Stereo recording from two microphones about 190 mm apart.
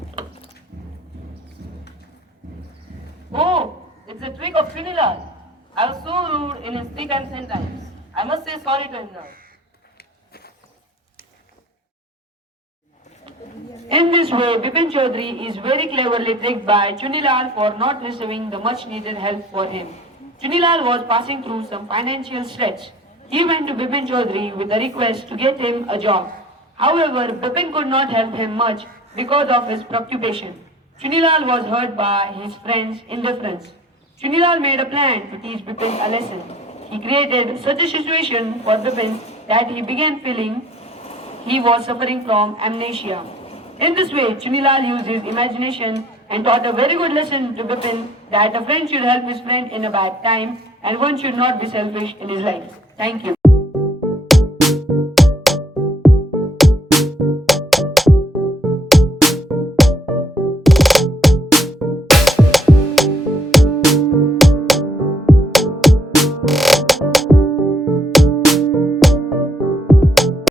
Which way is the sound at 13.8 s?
25° right (ahead or behind).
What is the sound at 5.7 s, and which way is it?
A man's voice, 25° right (ahead or behind).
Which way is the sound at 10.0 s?
55° left (ahead or behind).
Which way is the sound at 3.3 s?
25° right (ahead or behind).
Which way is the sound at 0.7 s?
50° right (ahead or behind).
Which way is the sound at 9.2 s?
50° right (ahead or behind).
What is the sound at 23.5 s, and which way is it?
A woman's voice, 25° right (ahead or behind).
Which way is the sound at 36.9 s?
25° right (ahead or behind).